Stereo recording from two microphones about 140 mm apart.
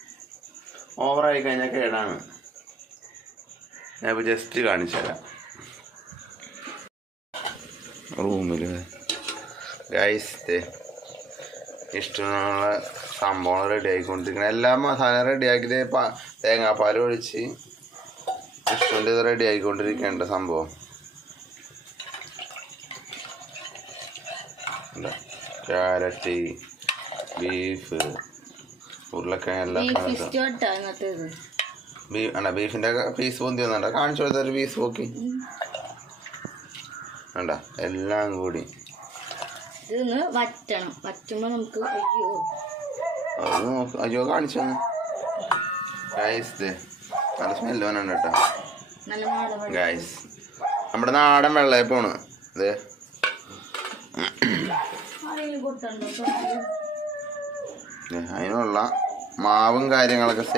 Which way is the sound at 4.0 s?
10° right (ahead or behind).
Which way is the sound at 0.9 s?
5° left (ahead or behind).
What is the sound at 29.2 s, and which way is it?
Speech, 5° right (ahead or behind).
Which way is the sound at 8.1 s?
Centre (ahead or behind).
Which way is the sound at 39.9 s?
50° right (ahead or behind).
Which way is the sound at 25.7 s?
5° right (ahead or behind).